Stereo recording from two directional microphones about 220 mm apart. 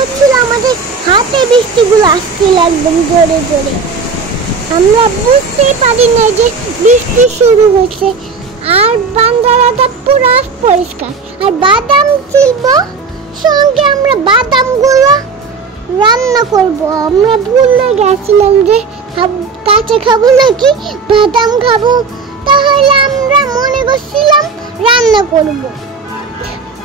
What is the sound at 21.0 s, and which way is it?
Music, 25° right (ahead or behind).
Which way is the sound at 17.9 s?
30° right (ahead or behind).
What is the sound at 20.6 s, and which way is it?
A child's voice, centre (ahead or behind).